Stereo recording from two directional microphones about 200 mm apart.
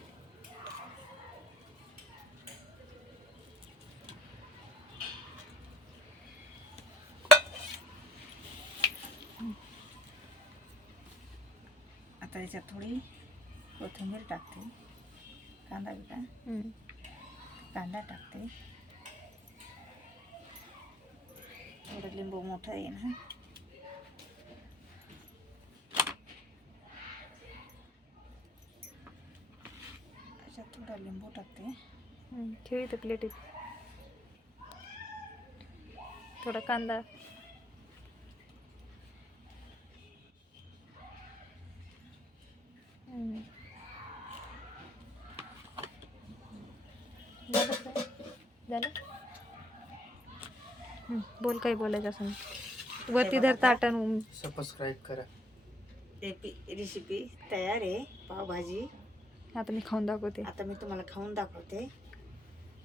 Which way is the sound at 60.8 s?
15° right (ahead or behind).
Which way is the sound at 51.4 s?
Centre (ahead or behind).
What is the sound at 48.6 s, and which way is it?
Speech, 10° left (ahead or behind).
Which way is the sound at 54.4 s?
20° left (ahead or behind).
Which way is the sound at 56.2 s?
10° right (ahead or behind).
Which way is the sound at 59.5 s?
Centre (ahead or behind).